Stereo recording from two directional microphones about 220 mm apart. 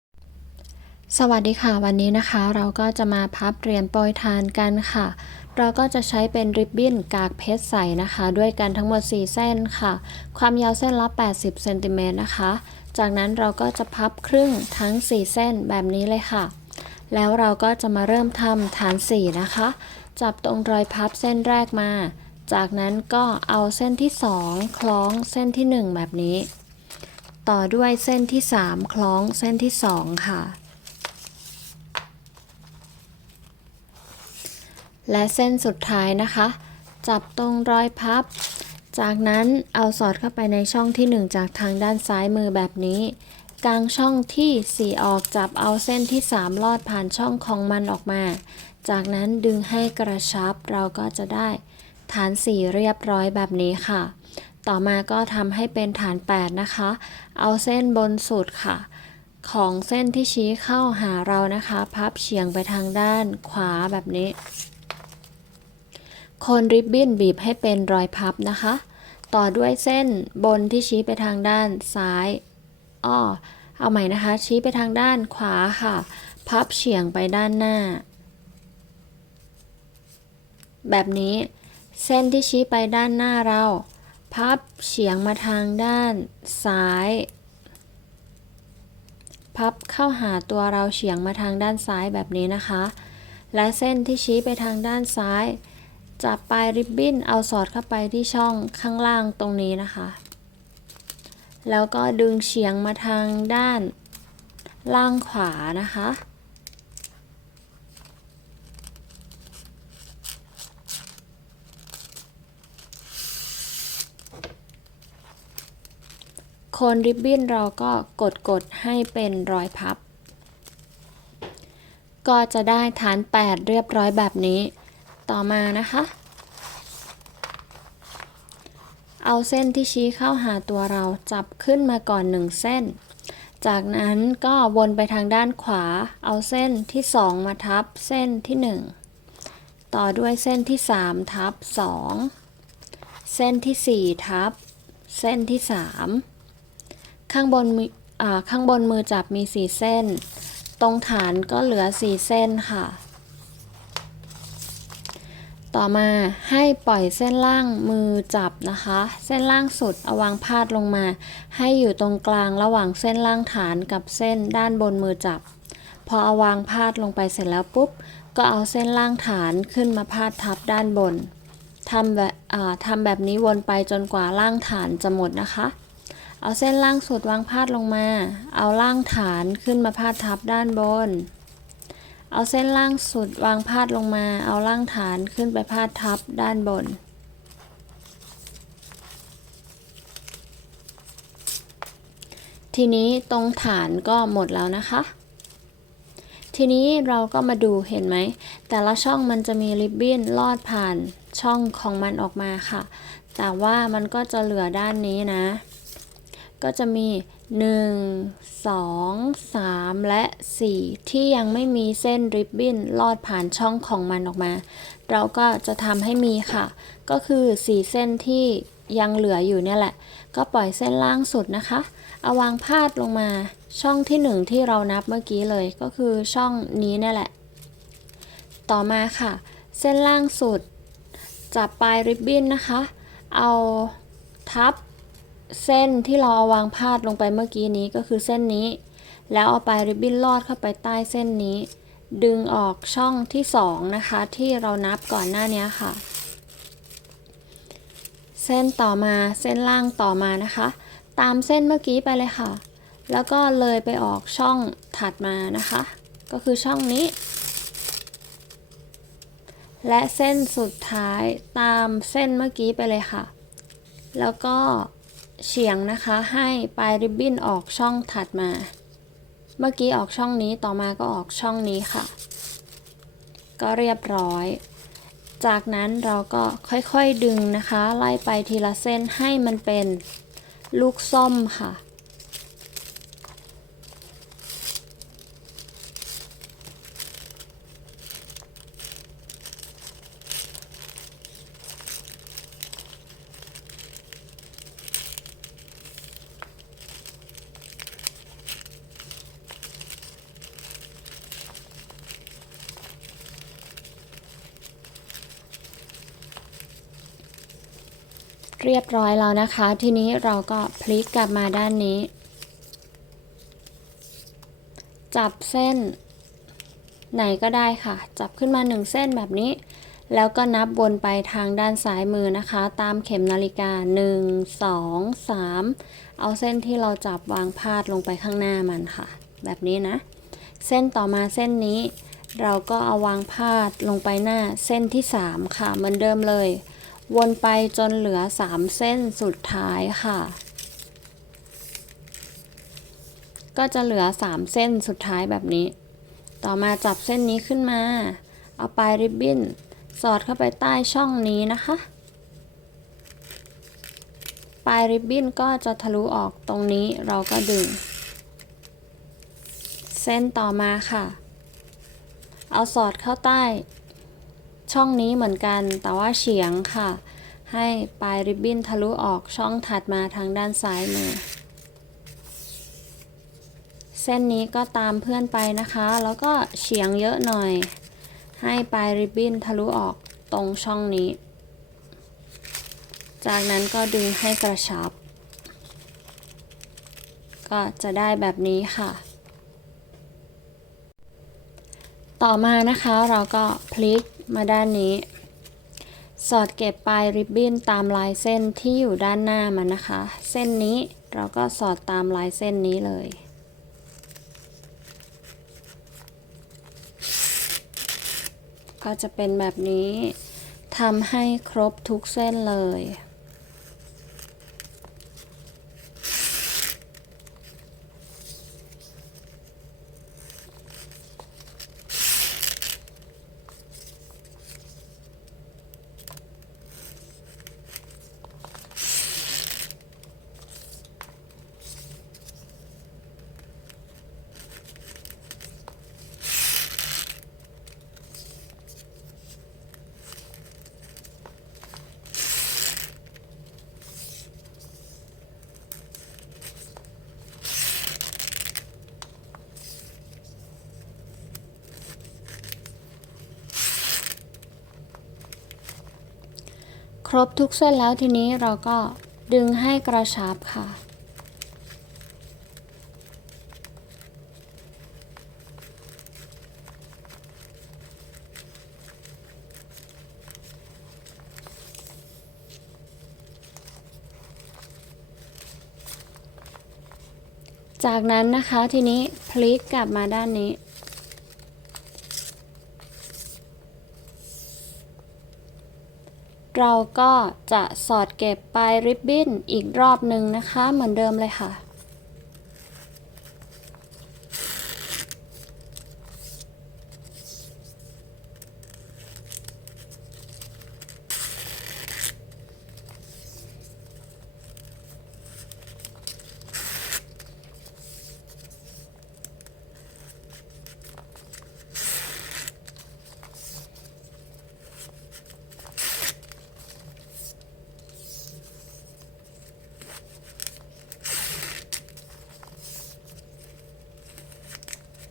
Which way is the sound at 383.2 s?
30° left (ahead or behind).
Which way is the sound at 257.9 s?
10° right (ahead or behind).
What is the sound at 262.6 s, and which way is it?
Speech, 25° left (ahead or behind).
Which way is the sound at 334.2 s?
25° left (ahead or behind).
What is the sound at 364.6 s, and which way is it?
A woman's voice, 20° left (ahead or behind).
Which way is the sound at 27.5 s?
35° left (ahead or behind).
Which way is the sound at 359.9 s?
25° left (ahead or behind).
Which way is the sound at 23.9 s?
25° left (ahead or behind).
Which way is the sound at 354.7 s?
25° left (ahead or behind).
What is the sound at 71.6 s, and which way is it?
A woman's voice, 30° left (ahead or behind).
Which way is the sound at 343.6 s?
25° left (ahead or behind).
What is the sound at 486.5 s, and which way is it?
A woman's voice, 25° left (ahead or behind).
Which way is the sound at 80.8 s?
30° left (ahead or behind).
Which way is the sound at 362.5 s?
25° left (ahead or behind).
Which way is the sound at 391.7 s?
25° left (ahead or behind).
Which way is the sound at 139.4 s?
25° left (ahead or behind).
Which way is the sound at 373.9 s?
25° left (ahead or behind).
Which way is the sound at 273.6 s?
25° left (ahead or behind).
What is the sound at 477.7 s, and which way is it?
A woman's voice, 25° left (ahead or behind).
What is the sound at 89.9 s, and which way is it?
A woman's voice, 25° left (ahead or behind).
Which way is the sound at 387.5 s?
25° left (ahead or behind).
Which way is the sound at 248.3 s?
25° left (ahead or behind).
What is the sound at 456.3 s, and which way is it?
Speech, 25° left (ahead or behind).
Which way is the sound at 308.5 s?
25° left (ahead or behind).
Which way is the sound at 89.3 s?
30° left (ahead or behind).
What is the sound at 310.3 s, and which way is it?
A woman's voice, 25° left (ahead or behind).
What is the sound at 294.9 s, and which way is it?
Crumpling, 10° right (ahead or behind).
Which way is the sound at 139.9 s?
30° left (ahead or behind).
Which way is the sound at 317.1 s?
25° left (ahead or behind).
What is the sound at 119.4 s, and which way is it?
Speech, 25° left (ahead or behind).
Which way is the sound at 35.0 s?
30° left (ahead or behind).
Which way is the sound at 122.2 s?
25° left (ahead or behind).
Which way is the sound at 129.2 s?
30° left (ahead or behind).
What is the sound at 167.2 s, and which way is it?
A woman's voice, 30° left (ahead or behind).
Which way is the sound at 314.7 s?
25° left (ahead or behind).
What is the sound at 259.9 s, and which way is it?
A woman's voice, 25° left (ahead or behind).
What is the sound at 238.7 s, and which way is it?
A woman's voice, 25° left (ahead or behind).